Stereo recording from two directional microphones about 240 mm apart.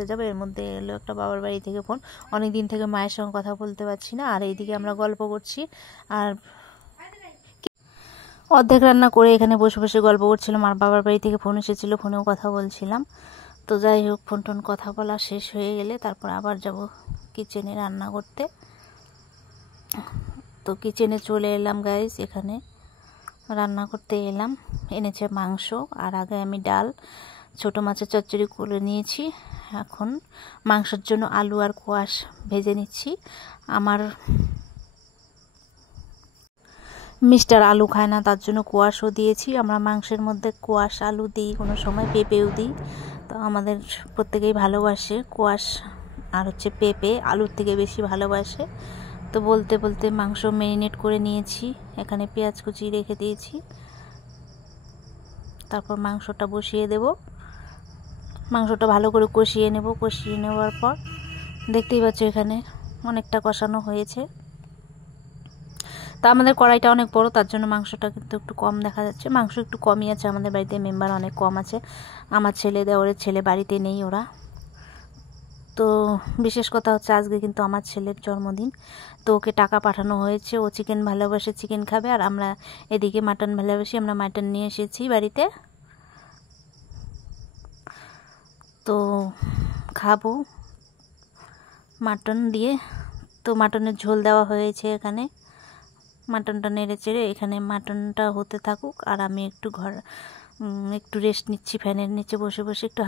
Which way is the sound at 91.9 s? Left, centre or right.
Left.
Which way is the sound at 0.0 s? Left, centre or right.
Centre.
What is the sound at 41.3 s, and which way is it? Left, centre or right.
A woman's voice, left.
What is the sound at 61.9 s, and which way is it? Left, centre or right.
Speech, left.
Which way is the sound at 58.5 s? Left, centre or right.
Left.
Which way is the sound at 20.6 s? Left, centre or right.
Left.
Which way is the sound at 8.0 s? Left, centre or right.
Left.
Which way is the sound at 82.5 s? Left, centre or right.
Left.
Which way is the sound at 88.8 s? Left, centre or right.
Left.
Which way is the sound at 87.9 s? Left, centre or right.
Left.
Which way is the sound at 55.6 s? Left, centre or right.
Left.